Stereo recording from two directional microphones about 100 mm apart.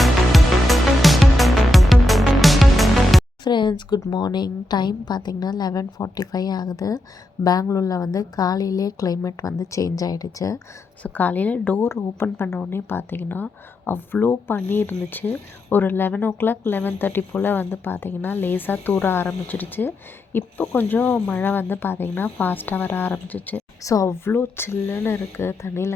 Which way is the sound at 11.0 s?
15° left (ahead or behind).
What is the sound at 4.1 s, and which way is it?
A woman's voice, 50° left (ahead or behind).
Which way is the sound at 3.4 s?
50° left (ahead or behind).